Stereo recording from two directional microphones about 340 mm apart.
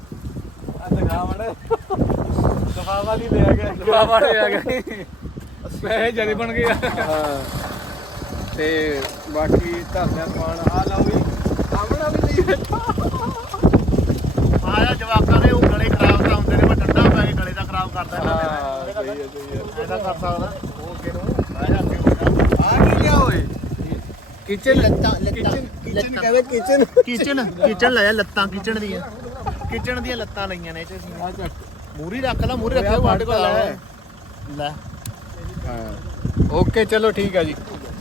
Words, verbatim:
ਦਫਾਵਾ ਨਹੀਂ ਲਿਆ ਗਿਆ ਦਫਾਵਾ ਲਿਆ ਗਿਆ ਪੈਸੇ ਜਰੀ ਬਣ ਗਏ ਹਾਂ ਤੇ ਬਾਕੀ ਧਰਦਿਆਂ ਸਮਾਨ ਆ ਲਓ ਵੀ ਸਾਹਮਣਾ ਵੀ ਨਹੀਂ ਬੈਠਾ ਆਇਆ ਜਵਾਕਾਂ ਦੇ ਉਹ ਗਲੇ ਖਰਾਬ ਕਰਾਉਂਦੇ ਨੇ ਮੈਂ ਠੰਡਾ ਪੈ ਕੇ ਗਲੇ ਦਾ ਖਰਾਬ ਕਰਦਾ ਇਹਨਾਂ ਨੇ ਸਹੀ ਹੈ ਸਹੀ ਹੈ ਐਸਾ ਕਰ ਸਕਦਾ ਉਹ ਅੱਗੇ ਨੂੰ ਆਇਆ ਅੱਗੇ ਆ ਕੀ ਲਿਆ ਓਏ ਕਿਚਨ ਲੱਤਾਂ kitchen kitchen ਕਹਵੇ kitchen kitchen kitchen ਲਾਇਆ ਲੱਤਾਂ ਕਿਚਨ ਦੀਆਂ ਕਿਚਨ ਦੀਆਂ ਲੱਤਾਂ ਲਈਆਂ ਨੇ ਇਹ ਚ ਅਸੀਂ ਆ ਚੱਕ ਮੂਰੀ ਰੱਖ ਲਾ ਮੂਰੀ ਰੱਖਿਆ ਸਾਡੇ ਕੋਲ ਲੈ ਲੈ ਹਾਂ ਓਕੇ ਚਲੋ ਠੀਕ ਆ ਜੀ।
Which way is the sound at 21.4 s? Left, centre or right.
Centre.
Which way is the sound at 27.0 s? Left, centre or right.
Centre.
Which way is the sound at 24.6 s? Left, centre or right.
Centre.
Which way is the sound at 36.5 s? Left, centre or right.
Centre.